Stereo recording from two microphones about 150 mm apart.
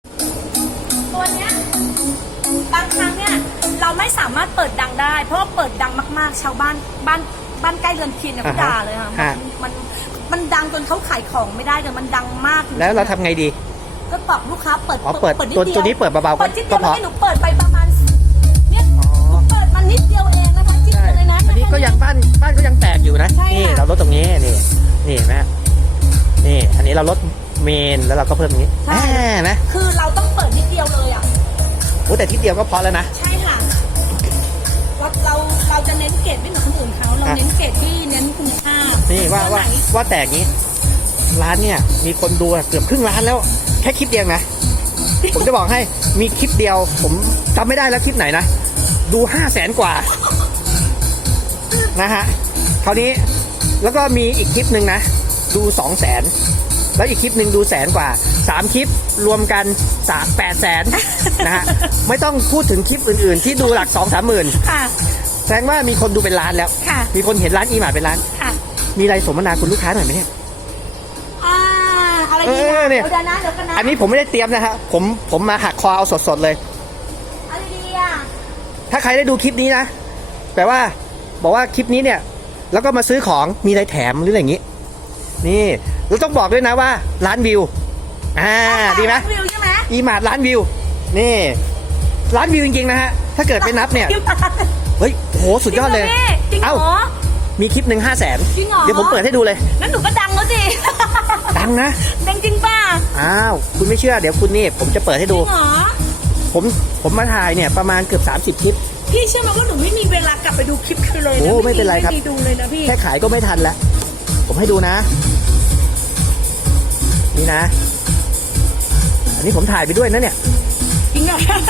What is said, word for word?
ตัวเนี้ยบางครั้งเนี่ยเราไม่สามารถเปิดดังได้เพราะว่าเปิดดังมากๆชาวบ้านบ้านบ้านใกล้เรือนเคียงเนี่ยเขาด่าเลยค่ะมันมันดังจนเขาขายของไม่ได้เลยมันดังมากแล้วเราทำไงดีก็บอกลูกค้าเปิดเปิดตัวตัวนี้เปิดเบาๆก็พอหนูเปิดไปประมาณเนี่ยเปิดมันนิดเดียวเองนะคะจิ๊บเลยนะอันนี้ก็ยังบ้านบ้านก็ยังแตกอยู่นะนี่เราลดตรงนี้นี่นี่ไหมนี่อันนี้เราลดเมนแล้วเราก็เพิ่มนี้ใช่ไหมคือเราต้องเปิดนิดเดียวเลยอ่ะโอ้แต่ทีเดียวก็พอแล้วนะใช่ค่ะเราเราเราจะเน้นเกรดไม่เหมือนคนอื่นเขาเราเน้นเกรดที่เน้นคุณภาพนี่ว่าว่าว่าแตกนี้ร้านเนี่ยมีคนดูเกือบครึ่งล้านแล้วแค่คลิปเดียวนะผมจะบอกให้มีคลิปเดียวผมจำไม่ได้แล้วคลิปไหนนะดูห้าแสนกว่านะฮะคราวนี้แล้วก็มีอีกคลิปหนึ่งนะดูสองแสนแล้วอีกคลิปหนึ่งดูแสนกว่าสามคลิปรวมกันสามแปดแสนนะฮะไม่ต้องพูดถึงคลิปอื่นๆที่ดูหลักสองสามหมื่นแสดงว่ามีคนดูเป็นล้านแล้วมีคนเห็นร้านอีหมาเป็นล้านมีอะไรสมนาคุณลูกค้าหน่อยไหมเนี่ยอะไรดีนะเดี๋ยวนะเดี๋ยวกันนะอันนี้ผมไม่ได้เตรียมนะฮะผมผมมาหักคอเอาสดๆเลยอะไรดีอ่ะถ้าใครได้ดูคลิปนี้นะแปลว่าบอกว่าคลิปนี้เนี่ยแล้วก็มาซื้อของมีอะไรแถมหรืออะไรอย่างนี้นี่เราต้องบอกด้วยนะว่าร้านวิวอ่าดีไหมวิวใช่ไหมอีมาร์ทร้านวิวนี่ร้านวิวจริงๆนะฮะถ้าเกิดไปนับเนี่ยเฮ้ยโหสุดยอดเลยเอ้ามีคลิปหนึ่งห้าแสนเดี๋ยวผมเปิดให้ดูเลยนั่นหนูก็ดังแล้วสิดังนะดังจริงป่ะอ้าวคุณไม่เชื่อเดี๋ยวคุณนี่ผมจะเปิดให้ดูผมผมมาถ่ายเนี่ยประมาณเกือบสามสิบคลิปพี่เชื่อไหมว่าหนูไม่มีเวลากลับไปดูคลิปคือเลยนะโอ้ไม่เป็นไรครับดูเลยนะพี่แค่ขายก็ไม่ทันแล้วผมให้ดูนะนี่นะอันนี้ผมถ่ายไปด้วยนะเนี่ยจริงเหรอ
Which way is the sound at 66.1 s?
10° right (ahead or behind).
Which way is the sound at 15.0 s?
5° right (ahead or behind).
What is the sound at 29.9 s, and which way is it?
Music, 25° left (ahead or behind).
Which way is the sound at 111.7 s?
20° left (ahead or behind).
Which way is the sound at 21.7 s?
10° right (ahead or behind).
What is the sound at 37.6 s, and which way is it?
Music, 90° left.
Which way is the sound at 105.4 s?
45° left (ahead or behind).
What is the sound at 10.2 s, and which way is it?
A woman's voice, 20° left (ahead or behind).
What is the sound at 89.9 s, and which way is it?
Speech, 20° right (ahead or behind).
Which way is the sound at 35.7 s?
50° left (ahead or behind).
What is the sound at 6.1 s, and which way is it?
Speech, 20° left (ahead or behind).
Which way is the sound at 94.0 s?
15° left (ahead or behind).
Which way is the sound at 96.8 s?
10° left (ahead or behind).